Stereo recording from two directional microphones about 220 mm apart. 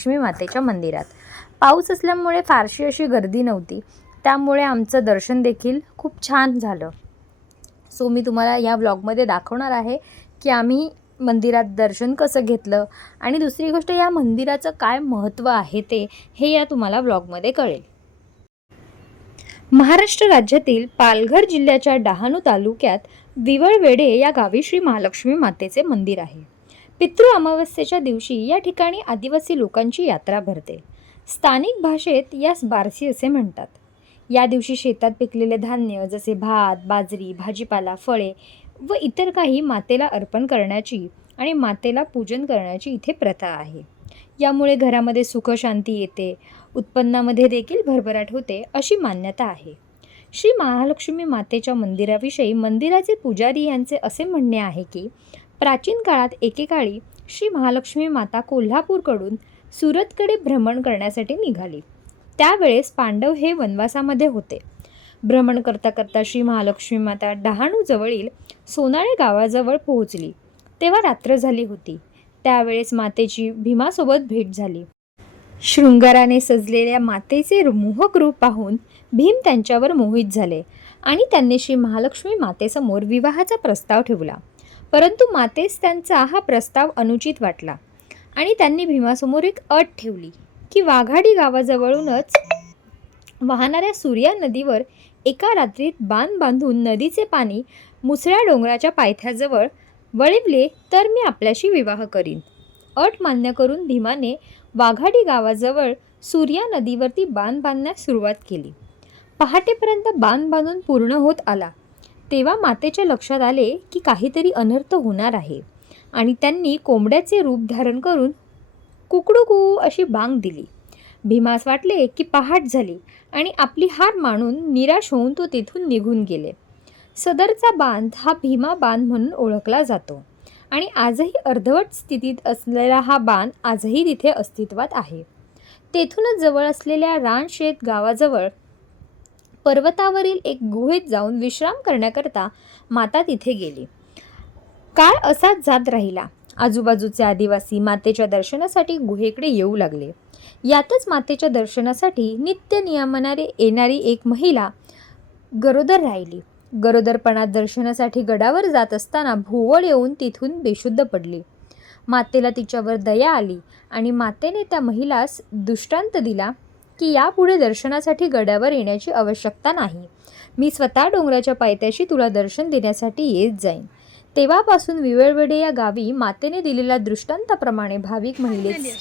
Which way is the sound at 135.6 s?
25° left (ahead or behind).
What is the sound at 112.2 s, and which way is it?
A woman's voice, 25° left (ahead or behind).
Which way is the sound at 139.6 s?
20° left (ahead or behind).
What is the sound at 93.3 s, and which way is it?
A woman's voice, 30° left (ahead or behind).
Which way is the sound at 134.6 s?
25° left (ahead or behind).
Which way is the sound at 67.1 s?
30° left (ahead or behind).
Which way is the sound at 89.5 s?
30° left (ahead or behind).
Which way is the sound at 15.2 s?
15° left (ahead or behind).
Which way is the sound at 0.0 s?
10° left (ahead or behind).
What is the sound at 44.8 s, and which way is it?
A woman's voice, 35° left (ahead or behind).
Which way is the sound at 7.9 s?
10° left (ahead or behind).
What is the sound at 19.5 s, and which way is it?
A woman's voice, 35° left (ahead or behind).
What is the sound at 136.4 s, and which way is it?
A woman's voice, 20° left (ahead or behind).